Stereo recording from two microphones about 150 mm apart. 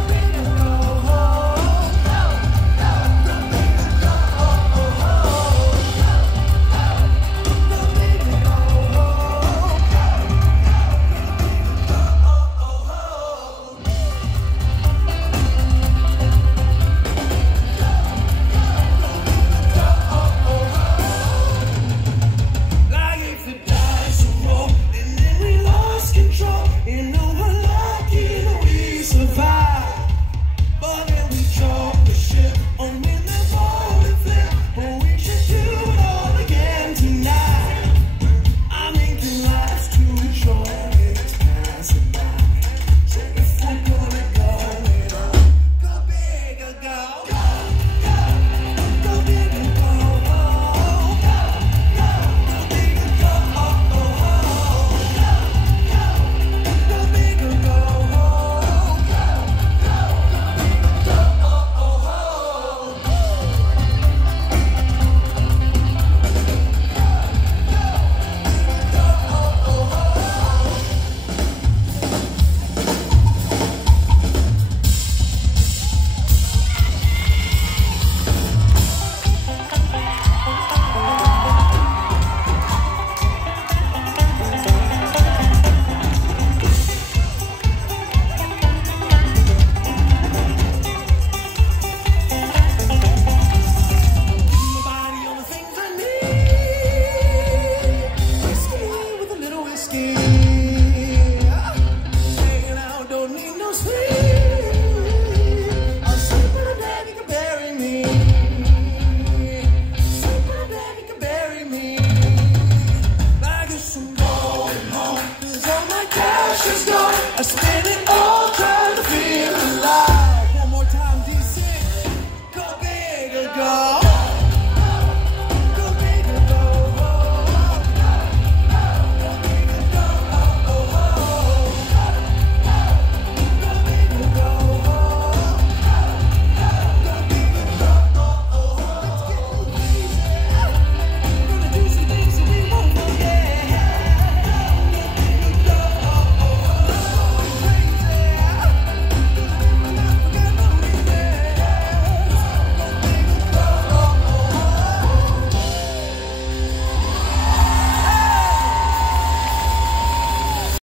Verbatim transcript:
I spend it all trying to feel alive. One more time, D six. Go big or go. Go big or go. Go big or go. Go big or go. Go big or go. Let's get crazy. We're gonna do some things that we won't forget.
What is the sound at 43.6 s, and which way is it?
Music, 45° right (ahead or behind).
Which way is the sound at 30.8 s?
45° right (ahead or behind).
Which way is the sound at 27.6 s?
45° right (ahead or behind).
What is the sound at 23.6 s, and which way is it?
Music, 40° right (ahead or behind).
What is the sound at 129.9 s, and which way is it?
Music, 35° right (ahead or behind).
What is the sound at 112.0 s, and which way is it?
Music, 35° right (ahead or behind).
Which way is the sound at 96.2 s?
35° right (ahead or behind).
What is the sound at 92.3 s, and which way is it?
Music, 45° right (ahead or behind).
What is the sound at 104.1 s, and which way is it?
Music, 35° right (ahead or behind).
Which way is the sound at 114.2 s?
35° right (ahead or behind).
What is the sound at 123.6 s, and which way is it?
Music, 40° right (ahead or behind).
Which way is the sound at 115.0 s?
35° right (ahead or behind).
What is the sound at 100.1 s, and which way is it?
Music, 30° right (ahead or behind).